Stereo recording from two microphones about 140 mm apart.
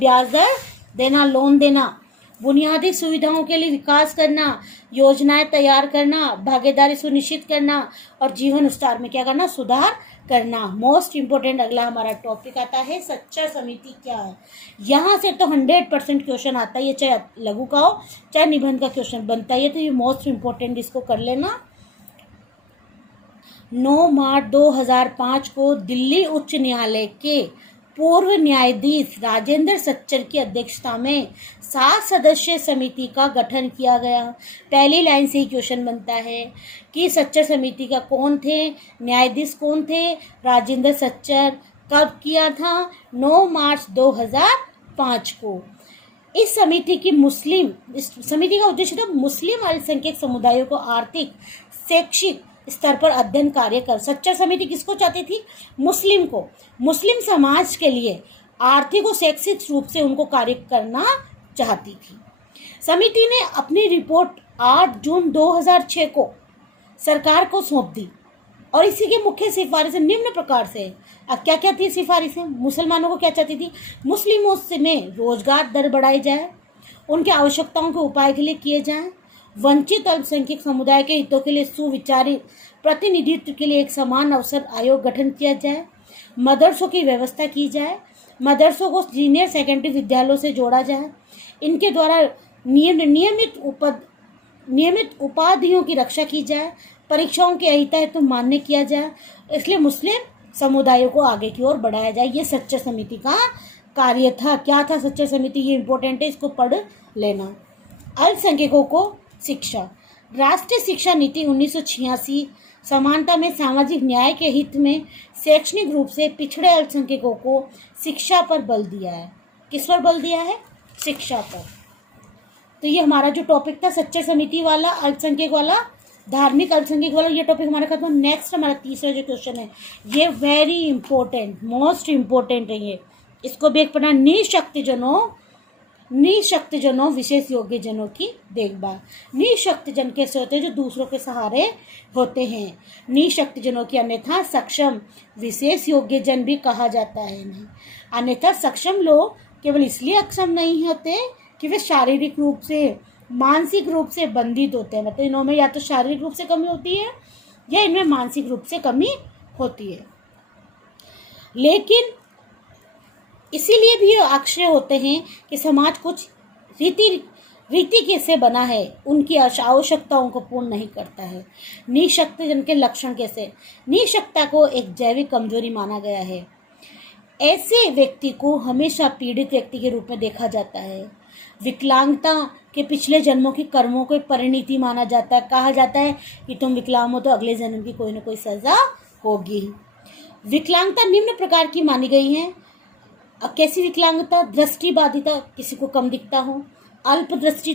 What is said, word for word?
ब्याज दर देना, लोन देना, बुनियादी सुविधाओं के लिए विकास करना, योजनाएं तैयार करना, भागीदारी सुनिश्चित करना और जीवन स्तर में क्या करना, सुधार करना। मोस्ट इम्पोर्टेंट अगला हमारा टॉपिक आता है सच्चर समिति क्या है। यहाँ से तो हंड्रेड परसेंट क्वेश्चन आता है, चाहे लघु का हो चाहे निबंध का क्वेश्चन बनता है, तो ये मोस्ट इम्पोर्टेंट इसको कर लेना। नौ मार्च दो हज़ार पाँच को दिल्ली उच्च न्यायालय के पूर्व न्यायाधीश राजेंद्र सच्चर की अध्यक्षता में सात सदस्यीय समिति का गठन किया गया। पहली लाइन से ही क्वेश्चन बनता है कि सच्चर समिति का कौन थे, न्यायाधीश कौन थे, राजेंद्र सच्चर। कब किया था, नौ मार्च दो हज़ार पाँच को। इस समिति की मुस्लिम इस समिति का उद्देश्य था मुस्लिम अल्पसंख्यक समुदायों को आर्थिक शैक्षिक स्तर पर अध्ययन कार्य कर। सच्चर समिति किसको चाहती थी, मुस्लिम को, मुस्लिम समाज के लिए आर्थिक और शैक्षिक रूप से उनको कार्य करना चाहती थी। समिति ने अपनी रिपोर्ट आठ जून दो हज़ार छह को सरकार को सौंप दी और इसी के मुख्य सिफारिशें निम्न प्रकार से। अब क्या क्या थी सिफारिशें, मुसलमानों को क्या चाहती थी, मुस्लिमों में रोजगार दर बढ़ाई जाए, उनकी आवश्यकताओं के उपाय के लिए किए जाएं, वंचित अल्पसंख्यक समुदाय के हितों के लिए सुविचारित प्रतिनिधित्व के लिए एक समान अवसर आयोग गठन किया जाए, मदरसों की व्यवस्था की जाए, मदरसों को सीनियर सेकेंडरी विद्यालयों से जोड़ा जाए, इनके द्वारा नियमित उपद नियमित उपाधियों की रक्षा की जाए, परीक्षाओं के अहिता हेतु तो मान्य किया जाए, इसलिए मुस्लिम समुदायों को आगे की ओर बढ़ाया जाए। ये सच्चर समिति का कार्य था। क्या था सच्चर समिति, ये इंपॉर्टेंट है, इसको पढ़ लेना। अल्पसंख्यकों को शिक्षा, राष्ट्रीय शिक्षा नीति उन्नीस सौ छियासी समानता में सामाजिक न्याय के हित में शैक्षणिक रूप से पिछड़े अल्पसंख्यकों को शिक्षा पर बल दिया है। किस पर बल दिया है, शिक्षा पर। तो ये हमारा जो टॉपिक था सच्चर समिति वाला, अल्पसंख्यक वाला, धार्मिक अल्पसंख्यक वाला, ये टॉपिक हमारा खत्म। नेक्स्ट हमारा तीसरा जो क्वेश्चन है ये वेरी इंपॉर्टेंट, मोस्ट इम्पोर्टेंट है ये, इसको भी एक पढ़ना। निशक्तजनों निशक्तजनों विशेष योग्य जनों की देखभाल। निशक्तजन कैसे होते हैं, जो दूसरों के सहारे होते हैं। निशक्तजनों की अन्यथा सक्षम विशेष योग्य जन भी कहा जाता है इन्हें। अन्यथा सक्षम लोग केवल इसलिए अक्षम नहीं होते कि वे शारीरिक रूप से मानसिक रूप से बंधित होते हैं, मतलब इनमें या तो शारीरिक रूप से कमी होती है या इनमें मानसिक रूप से कमी होती है, लेकिन इसीलिए भी आश्चर्य होते हैं कि समाज कुछ रीति रीति कैसे बना है, उनकी आवश्यकताओं को पूर्ण नहीं करता है। निशक्तजन के लक्षण कैसे, निशक्तता को एक जैविक कमजोरी माना गया है। ऐसे व्यक्ति को हमेशा पीड़ित व्यक्ति के रूप में देखा जाता है। विकलांगता के पिछले जन्मों की कर्मों को परिणति माना जाता है। कहा जाता है कि तुम विकलांग हो तो अगले जन्म की कोई ना कोई सजा होगी। विकलांगता निम्न प्रकार की मानी गई है। कैसी विकलांगता, दृष्टि बाधिता, किसी को कम दिखता हो, अल्प दृष्टि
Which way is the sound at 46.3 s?
65° left (ahead or behind).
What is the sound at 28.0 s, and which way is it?
A woman's voice, 65° left (ahead or behind).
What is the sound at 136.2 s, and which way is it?
A woman's voice, 60° left (ahead or behind).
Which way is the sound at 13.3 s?
75° left (ahead or behind).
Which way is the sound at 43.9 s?
70° left (ahead or behind).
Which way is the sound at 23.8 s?
70° left (ahead or behind).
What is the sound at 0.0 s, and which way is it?
A woman's voice, 60° left (ahead or behind).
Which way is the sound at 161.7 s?
70° left (ahead or behind).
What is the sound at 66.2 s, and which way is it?
A woman's voice, 90° left.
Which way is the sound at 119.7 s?
60° left (ahead or behind).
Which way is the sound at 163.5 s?
70° left (ahead or behind).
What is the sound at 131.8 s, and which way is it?
A woman's voice, 45° left (ahead or behind).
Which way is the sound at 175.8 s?
70° left (ahead or behind).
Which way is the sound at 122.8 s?
65° left (ahead or behind).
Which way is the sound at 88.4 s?
65° left (ahead or behind).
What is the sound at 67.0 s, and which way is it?
A woman's voice, 65° left (ahead or behind).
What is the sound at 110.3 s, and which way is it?
A woman's voice, 70° left (ahead or behind).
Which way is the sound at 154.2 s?
60° left (ahead or behind).